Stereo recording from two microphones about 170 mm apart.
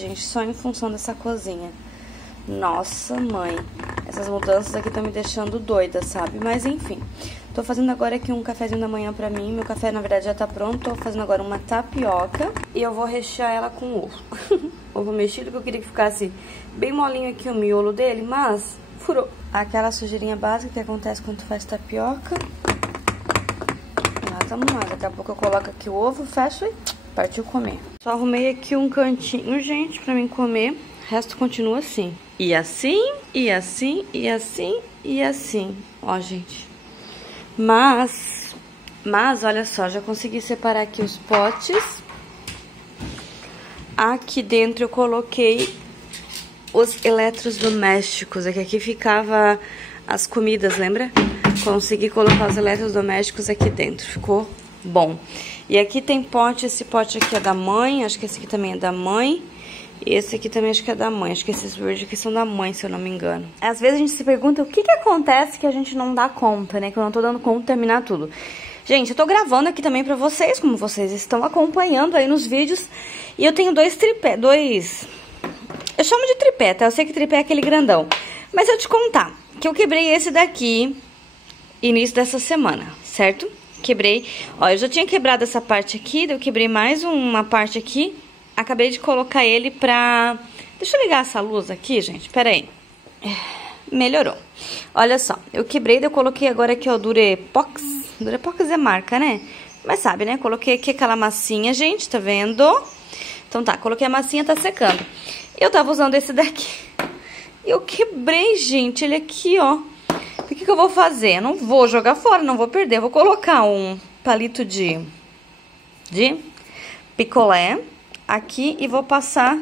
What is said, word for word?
Gente, só em função dessa cozinha. Nossa, mãe. Essas mudanças aqui estão me deixando doida, sabe? Mas enfim. Tô fazendo agora aqui um cafezinho da manhã pra mim. Meu café, na verdade, já tá pronto. Tô fazendo agora uma tapioca. E eu vou rechear ela com ovo. Ovo mexido, que eu queria que ficasse bem molinho aqui o miolo dele, mas furou. Aquela sujeirinha básica que acontece quando tu faz tapioca. Nada mais. Daqui a pouco eu coloco aqui o ovo, fecho e partiu comer. Só arrumei aqui um cantinho, gente, pra mim comer. O resto continua assim. E assim, e assim, e assim, e assim. Ó, gente. Mas, mas, olha só, já consegui separar aqui os potes. Aqui dentro eu coloquei os eletrodomésticos. É que aqui ficava as comidas, lembra? Consegui colocar os eletrodomésticos aqui dentro. Ficou bom. E aqui tem pote, esse pote aqui é da mãe. Acho que esse aqui também é da mãe. E esse aqui também acho que é da mãe. Acho que esses verdes aqui são da mãe, se eu não me engano. Às vezes a gente se pergunta o que que acontece que a gente não dá conta, né? Que eu não tô dando conta de terminar tudo. Gente, eu tô gravando aqui também pra vocês, como vocês estão acompanhando aí nos vídeos. E eu tenho dois tripé, dois... Eu chamo de tripé, tá? Eu sei que tripé é aquele grandão. Mas eu te contar que eu quebrei esse daqui início dessa semana, certo? Quebrei, ó, eu já tinha quebrado essa parte aqui, daí eu quebrei mais uma parte aqui. Acabei de colocar ele pra... Deixa eu ligar essa luz aqui, gente, pera aí. Melhorou. Olha só, eu quebrei, daí eu coloquei agora aqui, ó, Durepox. Durepox é marca, né? Mas sabe, né? Coloquei aqui aquela massinha, gente, tá vendo? Então tá, coloquei a massinha, tá secando. Eu tava usando esse daqui. Eu quebrei, gente, ele aqui, ó. O que que eu vou fazer? Eu não vou jogar fora, não vou perder. Eu vou colocar um palito de, de picolé aqui e vou passar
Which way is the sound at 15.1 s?
10° right (ahead or behind).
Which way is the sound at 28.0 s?
5° left (ahead or behind).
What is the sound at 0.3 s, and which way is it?
A woman's voice, 5° right (ahead or behind).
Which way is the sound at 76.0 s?
Centre (ahead or behind).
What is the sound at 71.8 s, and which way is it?
A woman's voice, 15° left (ahead or behind).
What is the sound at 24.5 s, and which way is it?
Speech, 5° right (ahead or behind).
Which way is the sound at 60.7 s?
15° left (ahead or behind).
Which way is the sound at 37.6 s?
10° left (ahead or behind).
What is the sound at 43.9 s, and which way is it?
A woman's voice, centre (ahead or behind).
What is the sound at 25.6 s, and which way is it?
Speech, 25° right (ahead or behind).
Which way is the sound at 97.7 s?
10° right (ahead or behind).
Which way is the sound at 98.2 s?
Centre (ahead or behind).